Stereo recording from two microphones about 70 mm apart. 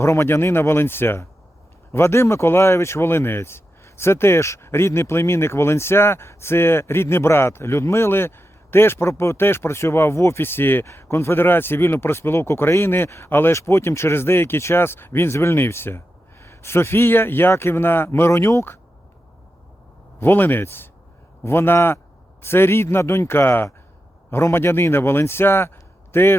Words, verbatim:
громадянина Волинця. Вадим Миколайович Волинець. Це теж рідний племінник Волинця, це рідний брат Людмили, теж, теж працював в офісі Конфедерації вільних профспілок України, але ж потім через деякий час він звільнився. Софія Яківна Миронюк Волинець. Вона, це рідна донька громадянина Волинця, теж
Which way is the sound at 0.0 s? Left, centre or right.
Left.